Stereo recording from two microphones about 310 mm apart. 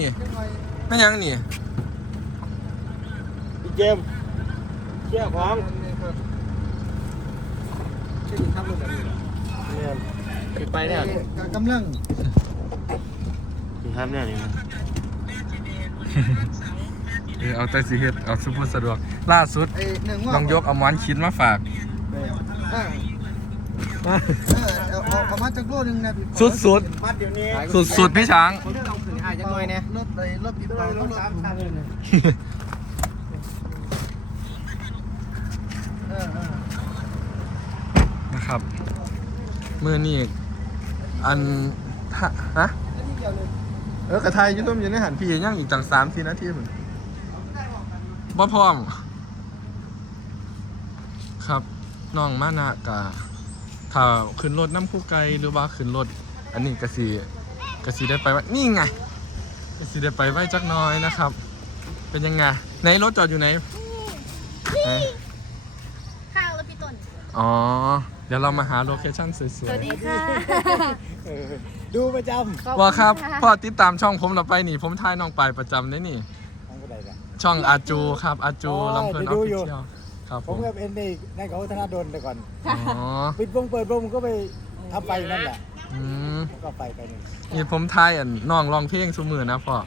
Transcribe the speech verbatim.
นี่ไม่ยังนี่พี่เจมส์เชี่ยของไปเนี่ยกำลังครับเนี่ยนี่นะเออเอาแต่สิเฮ็ดเอาสมบูรณ์สะดวกล่าสุดลองยกเอาหมอนชิ้นมาฝากเอามาจากโลนึงนะสุดสุดสุดสุดพี่ช้างอาจจะน้อยเนี่ยรถเลยรถปีเปล่ารถนะครับเมื่อนี่อันฮะเออกระทายยุ่ต้มอยู่ในหันพี่ย่างอีกจังสามสี่นาทีเหมือนบ่พร้อมครับน้องมานะกะถ้าขึ้นรถน้ำคู่ไกลหรือว่าขึ้นรถอันนี้กะสีกะสีได้ไปว่านี่ไงกะสีได้ไปไว้จักน้อยนะครับเป็นยังไงในรถจอดอยู่ไหนข้างรถพี่ต้นอ๋อเดี๋ยวเรามาหาโลเคชั่นสวยๆสวัสดีค่ะดูประจำว่าครับพอติดตามช่องผมเราไปนี่ผมถ่ายน้องไปประจำได้นี่ช่องอาจูครับอาจูลำเพลินออฟฟิเชียลครับผมกับเอ็นในในเขาธนาดลแต่ก่อนปิดวงเปิดวงก็ไปทำไปนั่นแหละก็ไปไปนี่นี่ผมถ่ายอันน้องร้องเพลงซุมือนะพ่อ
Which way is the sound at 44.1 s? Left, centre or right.
Centre.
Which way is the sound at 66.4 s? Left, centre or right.
Left.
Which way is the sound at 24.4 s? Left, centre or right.
Centre.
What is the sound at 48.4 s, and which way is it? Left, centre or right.
Speech, centre.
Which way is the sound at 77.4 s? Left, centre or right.
Centre.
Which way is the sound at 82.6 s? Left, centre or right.
Centre.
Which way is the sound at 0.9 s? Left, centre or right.
Centre.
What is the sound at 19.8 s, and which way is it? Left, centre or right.
Speech, centre.